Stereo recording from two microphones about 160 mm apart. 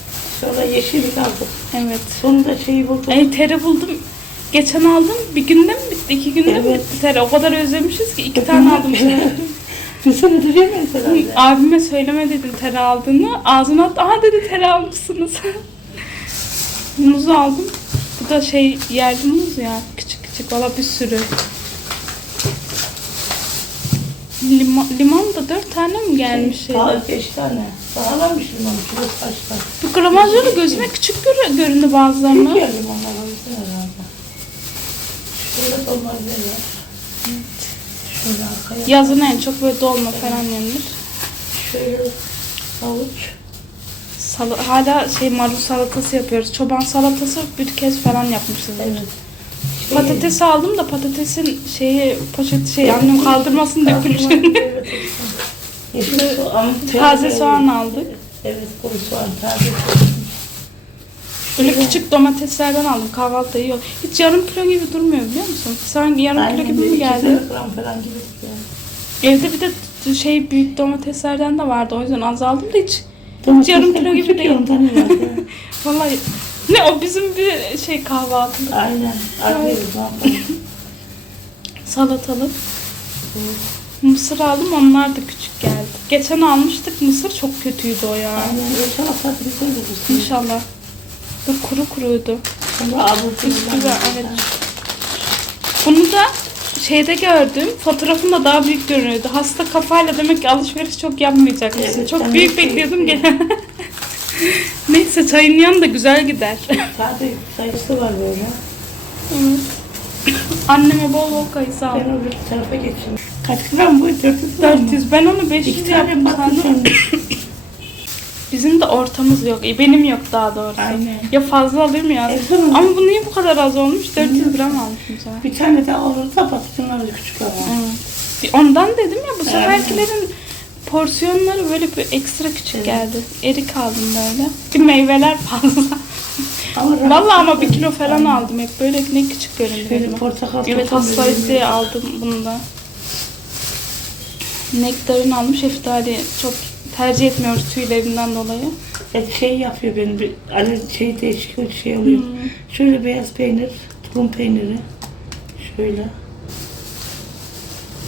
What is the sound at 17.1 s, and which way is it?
Speech, 5° right (ahead or behind).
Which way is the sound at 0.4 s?
60° left (ahead or behind).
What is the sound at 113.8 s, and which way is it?
Speech, 50° right (ahead or behind).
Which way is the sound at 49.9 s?
Centre (ahead or behind).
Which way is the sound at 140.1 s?
50° right (ahead or behind).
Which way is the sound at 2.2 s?
40° left (ahead or behind).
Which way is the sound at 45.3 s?
5° right (ahead or behind).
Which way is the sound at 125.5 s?
55° right (ahead or behind).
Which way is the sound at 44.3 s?
5° right (ahead or behind).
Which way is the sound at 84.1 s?
5° right (ahead or behind).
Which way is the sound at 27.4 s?
35° left (ahead or behind).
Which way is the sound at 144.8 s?
Centre (ahead or behind).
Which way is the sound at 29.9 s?
5° right (ahead or behind).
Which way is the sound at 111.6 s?
5° right (ahead or behind).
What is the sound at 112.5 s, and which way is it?
A woman's voice, 55° left (ahead or behind).